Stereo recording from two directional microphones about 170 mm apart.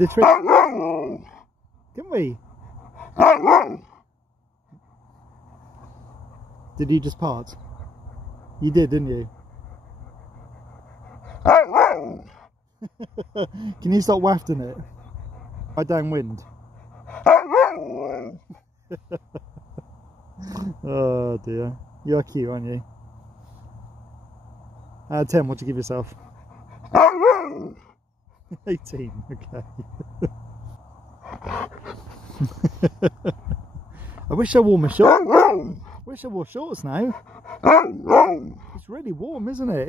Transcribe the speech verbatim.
The tree. Didn't we? Did you just part? You did, didn't you? Can you stop wafting it? Right downwind. Oh dear. You are cute, aren't you? Out of ten, what do you give yourself? eighteen, okay. I wish I wore my shorts. Wish I wore shorts now. It's really warm, isn't it?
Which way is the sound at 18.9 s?
15° right (ahead or behind).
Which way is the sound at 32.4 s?
Centre (ahead or behind).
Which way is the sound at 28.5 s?
15° right (ahead or behind).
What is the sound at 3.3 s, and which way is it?
Dog, centre (ahead or behind).